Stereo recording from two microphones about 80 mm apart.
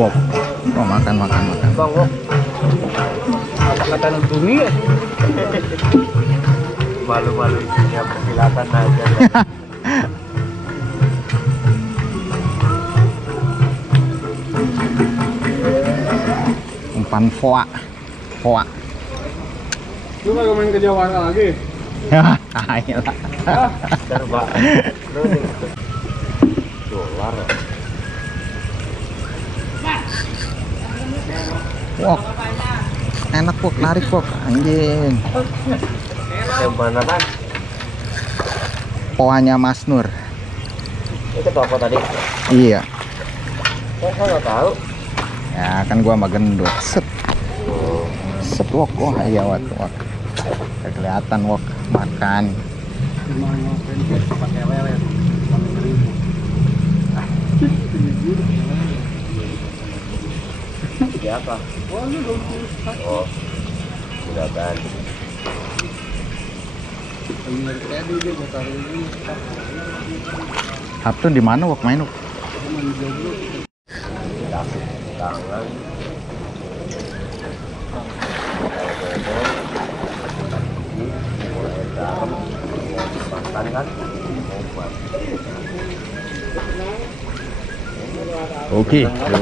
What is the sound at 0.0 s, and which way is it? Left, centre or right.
Speech, centre.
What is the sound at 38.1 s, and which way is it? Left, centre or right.
Vehicle, centre.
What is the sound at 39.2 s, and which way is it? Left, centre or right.
Speech, centre.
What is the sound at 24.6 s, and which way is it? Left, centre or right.
Speech, left.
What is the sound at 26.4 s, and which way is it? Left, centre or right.
Boat, centre.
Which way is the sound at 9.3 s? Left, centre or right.
Centre.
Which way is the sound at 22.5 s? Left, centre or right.
Centre.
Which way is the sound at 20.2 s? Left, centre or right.
Centre.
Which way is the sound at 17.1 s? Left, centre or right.
Centre.